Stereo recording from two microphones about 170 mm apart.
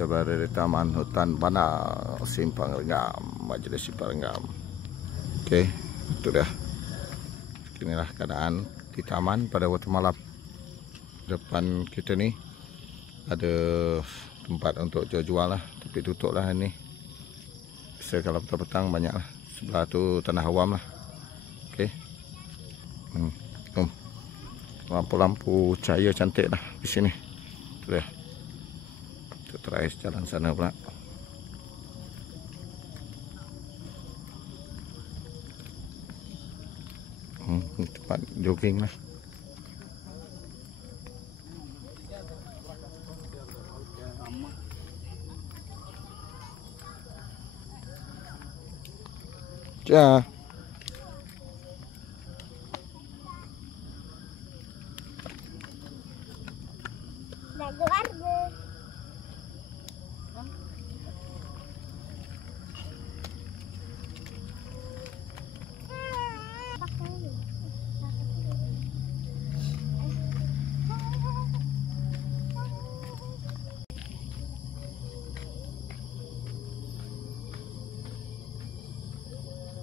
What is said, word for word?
Berada di Taman Hutan Panau Simpang Renggam, Majelis Simpang Renggam. Oke, itu dah. Inilah keadaan di taman pada waktu malam. Depan kita nih ada tempat untuk jual-jual lah, tapi tutup lah ini. Biasa kalau petang-petang banyak lah. Sebelah tu tanah awam lah. Oke. Hmm. Um. Lampu-lampu cahaya cantik lah di sini. Itu dah. Terakhir jalan sana pula. Hmm, tempat jogging lah. Ja.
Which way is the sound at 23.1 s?
15° left (ahead or behind).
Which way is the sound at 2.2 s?
15° left (ahead or behind).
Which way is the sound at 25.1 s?
15° left (ahead or behind).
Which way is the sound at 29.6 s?
10° left (ahead or behind).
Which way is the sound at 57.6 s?
5° right (ahead or behind).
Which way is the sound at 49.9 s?
Centre (ahead or behind).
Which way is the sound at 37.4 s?
15° left (ahead or behind).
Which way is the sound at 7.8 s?
Centre (ahead or behind).